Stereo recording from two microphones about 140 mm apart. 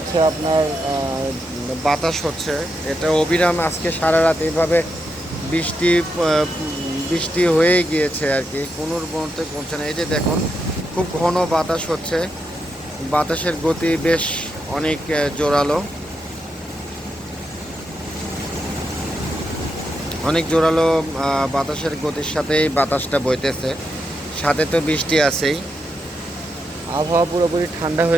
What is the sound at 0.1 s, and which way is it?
Speech, 35° right (ahead or behind).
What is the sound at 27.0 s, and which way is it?
Speech, 25° right (ahead or behind).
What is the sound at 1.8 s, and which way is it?
Speech, centre (ahead or behind).